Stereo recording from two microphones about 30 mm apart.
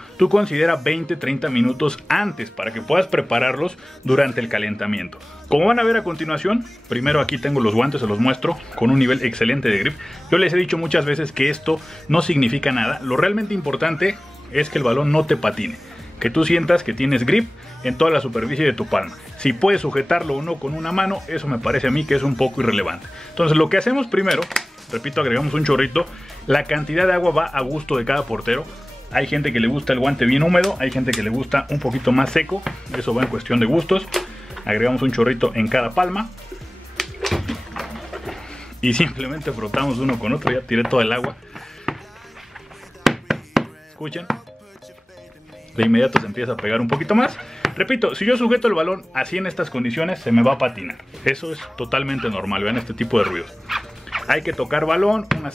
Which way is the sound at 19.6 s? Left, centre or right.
Left.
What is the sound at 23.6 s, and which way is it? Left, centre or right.
Speech, left.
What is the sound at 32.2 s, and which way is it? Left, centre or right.
Speech, centre.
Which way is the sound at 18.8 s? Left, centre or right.
Centre.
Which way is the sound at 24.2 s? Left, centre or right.
Centre.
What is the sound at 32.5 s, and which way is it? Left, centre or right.
Speech, centre.